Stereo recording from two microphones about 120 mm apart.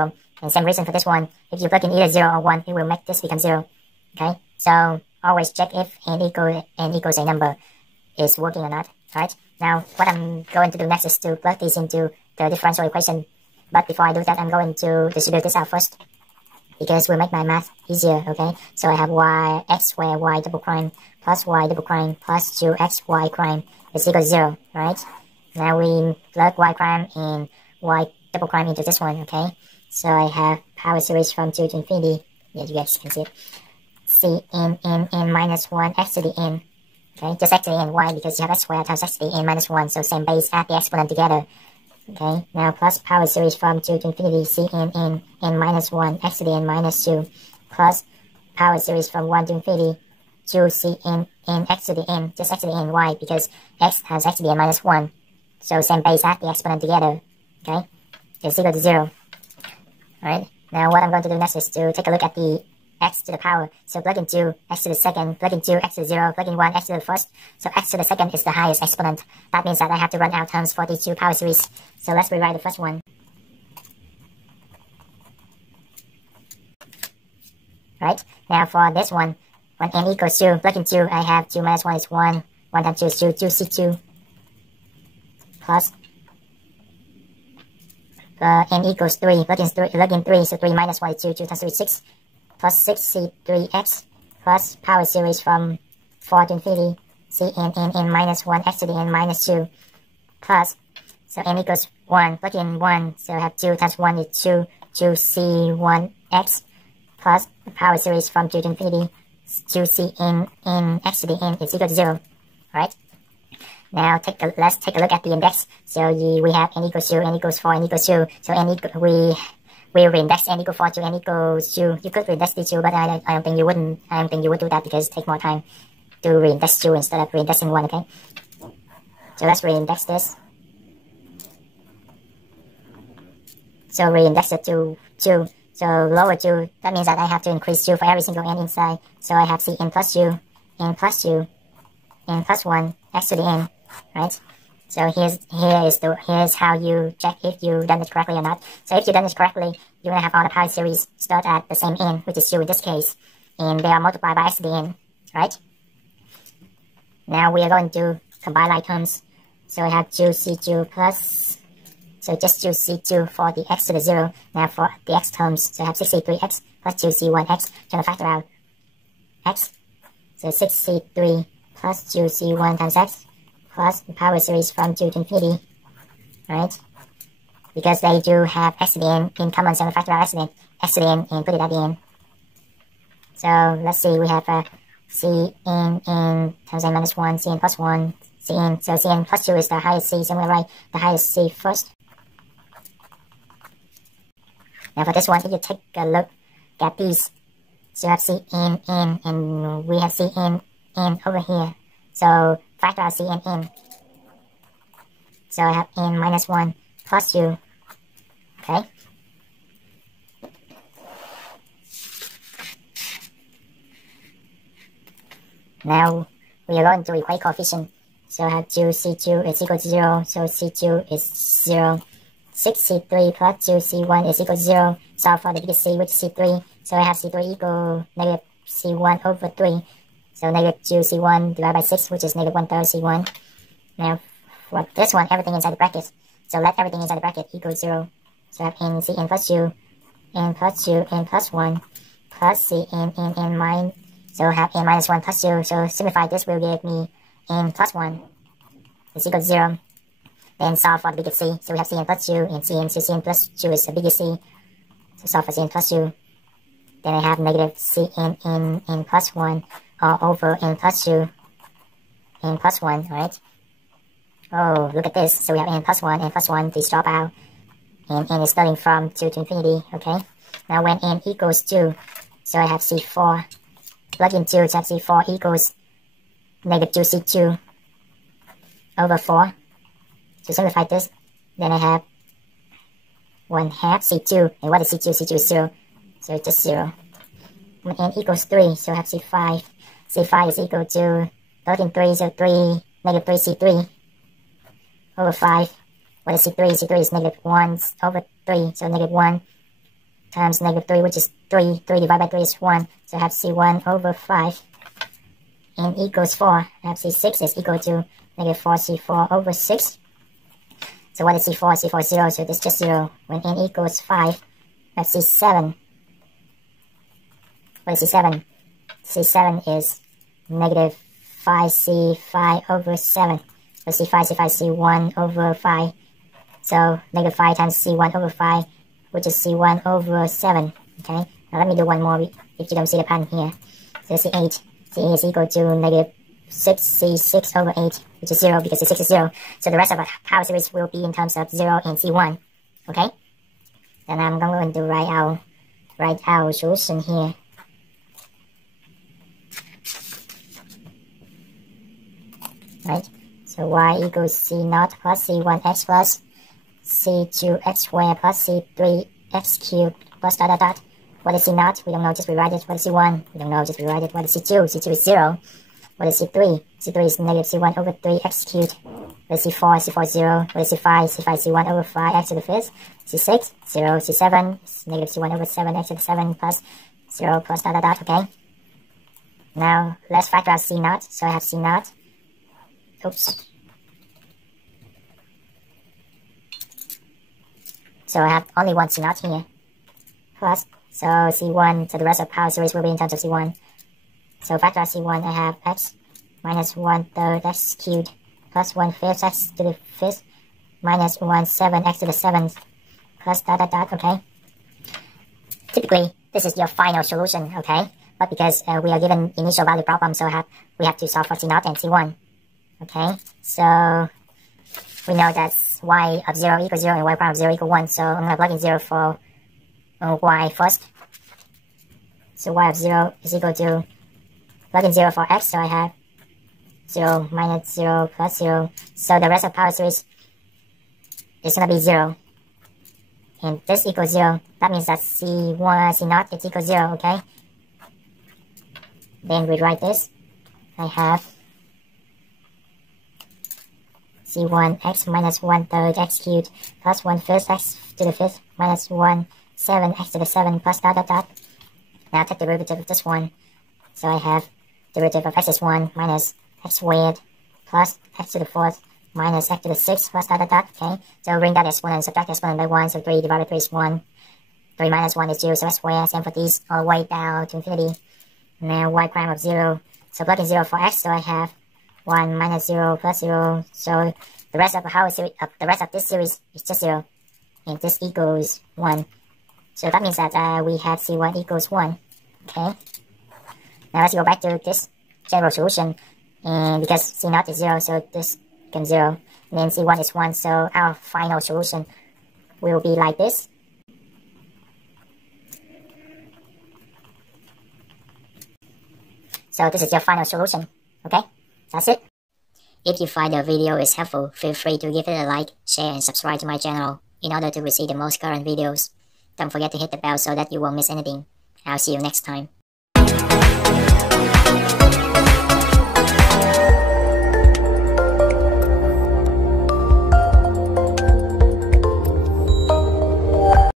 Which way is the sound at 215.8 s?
20° right (ahead or behind).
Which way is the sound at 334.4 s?
25° right (ahead or behind).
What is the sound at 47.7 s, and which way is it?
A woman's voice, 20° right (ahead or behind).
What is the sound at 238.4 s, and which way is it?
A woman's voice, 35° right (ahead or behind).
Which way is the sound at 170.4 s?
30° right (ahead or behind).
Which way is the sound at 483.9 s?
20° right (ahead or behind).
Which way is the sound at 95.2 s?
25° right (ahead or behind).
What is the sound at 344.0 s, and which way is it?
Speech, 30° right (ahead or behind).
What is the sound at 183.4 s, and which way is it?
Speech, 20° right (ahead or behind).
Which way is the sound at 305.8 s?
35° right (ahead or behind).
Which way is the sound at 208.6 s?
10° right (ahead or behind).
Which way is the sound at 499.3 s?
15° right (ahead or behind).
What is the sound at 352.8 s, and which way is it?
Speech, 30° right (ahead or behind).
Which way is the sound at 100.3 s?
15° right (ahead or behind).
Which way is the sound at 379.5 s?
30° right (ahead or behind).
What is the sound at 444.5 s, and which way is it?
Speech, 40° right (ahead or behind).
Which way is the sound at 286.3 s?
25° right (ahead or behind).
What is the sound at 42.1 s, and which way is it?
A woman's voice, 30° right (ahead or behind).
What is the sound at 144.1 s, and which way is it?
A woman's voice, 15° right (ahead or behind).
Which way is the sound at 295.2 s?
30° right (ahead or behind).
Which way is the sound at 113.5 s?
15° right (ahead or behind).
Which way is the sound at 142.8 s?
20° right (ahead or behind).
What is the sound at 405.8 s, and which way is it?
A woman's voice, 15° right (ahead or behind).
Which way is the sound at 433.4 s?
20° right (ahead or behind).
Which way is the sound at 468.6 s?
40° right (ahead or behind).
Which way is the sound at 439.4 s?
30° right (ahead or behind).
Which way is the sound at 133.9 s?
25° right (ahead or behind).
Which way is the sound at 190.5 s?
25° right (ahead or behind).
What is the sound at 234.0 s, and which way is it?
Speech, 35° right (ahead or behind).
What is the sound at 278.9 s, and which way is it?
A woman's voice, 25° right (ahead or behind).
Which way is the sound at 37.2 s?
10° right (ahead or behind).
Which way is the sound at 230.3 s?
20° right (ahead or behind).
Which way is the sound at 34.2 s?
35° right (ahead or behind).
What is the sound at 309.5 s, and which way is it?
A woman's voice, 30° right (ahead or behind).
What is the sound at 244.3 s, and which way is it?
A woman's voice, 25° right (ahead or behind).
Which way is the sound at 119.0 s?
15° right (ahead or behind).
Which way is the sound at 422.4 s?
30° right (ahead or behind).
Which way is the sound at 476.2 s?
20° right (ahead or behind).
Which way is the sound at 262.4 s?
25° right (ahead or behind).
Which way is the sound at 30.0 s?
30° right (ahead or behind).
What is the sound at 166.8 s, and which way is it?
Speech, 20° right (ahead or behind).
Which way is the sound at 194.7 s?
20° right (ahead or behind).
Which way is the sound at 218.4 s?
40° right (ahead or behind).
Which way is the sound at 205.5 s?
20° right (ahead or behind).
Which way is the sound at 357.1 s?
30° right (ahead or behind).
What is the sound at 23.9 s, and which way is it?
A woman's voice, 20° right (ahead or behind).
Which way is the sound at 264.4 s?
15° right (ahead or behind).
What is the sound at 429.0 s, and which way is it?
A woman's voice, 20° right (ahead or behind).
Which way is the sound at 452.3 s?
40° right (ahead or behind).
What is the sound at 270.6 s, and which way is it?
Speech, 35° right (ahead or behind).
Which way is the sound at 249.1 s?
30° right (ahead or behind).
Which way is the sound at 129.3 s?
25° right (ahead or behind).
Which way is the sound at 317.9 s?
20° right (ahead or behind).